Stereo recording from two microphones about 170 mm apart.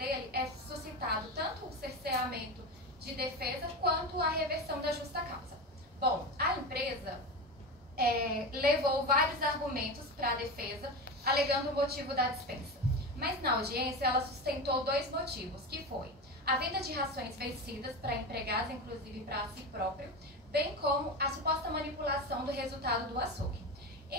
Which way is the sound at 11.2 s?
65° right (ahead or behind).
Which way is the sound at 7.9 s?
60° right (ahead or behind).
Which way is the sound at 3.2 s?
65° right (ahead or behind).